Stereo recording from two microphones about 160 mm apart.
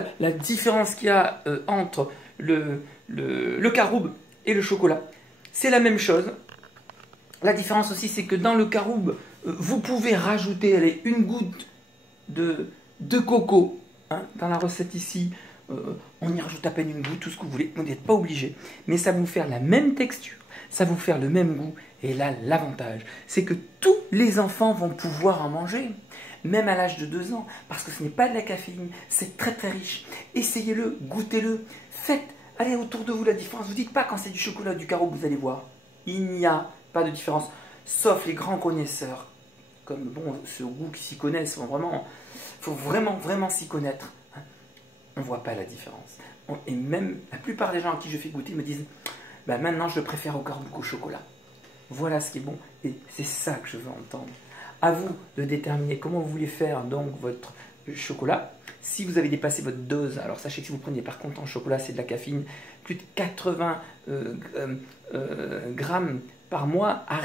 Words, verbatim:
La différence qu'il y a euh, entre le, le, le caroube et le chocolat, c'est la même chose. La différence aussi, c'est que dans le caroube, euh, vous pouvez rajouter allez, une goutte de, de coco. Hein, dans la recette ici, euh, on y rajoute à peine une goutte, tout ce que vous voulez. Vous n'êtes pas obligé. Mais ça va vous faire la même texture, ça va vous faire le même goût. Et là, l'avantage, c'est que tous les enfants vont pouvoir en manger. Même à l'âge de deux ans, parce que ce n'est pas de la caféine, c'est très très riche. Essayez-le, goûtez-le, faites, allez autour de vous la différence. Vous ne dites pas quand c'est du chocolat ou du caroube, vous allez voir. Il n'y a pas de différence, sauf les grands connaisseurs, comme bon, ceux goût qui s'y connaissent, il vraiment, faut vraiment, vraiment s'y connaître. On ne voit pas la différence. On, et même la plupart des gens à qui je fais goûter me disent, bah, maintenant je le préfère au caroube qu'au chocolat. Voilà ce qui est bon, et c'est ça que je veux entendre. À vous de déterminer comment vous voulez faire donc votre chocolat. Si vous avez dépassé votre dose, alors sachez que si vous prenez par contre en chocolat, c'est de la caféine, plus de quatre-vingts euh, euh, euh, grammes par mois,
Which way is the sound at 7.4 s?
15° left (ahead or behind).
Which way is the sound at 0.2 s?
25° left (ahead or behind).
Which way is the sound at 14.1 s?
10° left (ahead or behind).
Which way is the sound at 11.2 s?
25° left (ahead or behind).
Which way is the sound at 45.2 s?
15° left (ahead or behind).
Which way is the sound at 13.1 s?
30° left (ahead or behind).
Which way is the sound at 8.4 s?
Centre (ahead or behind).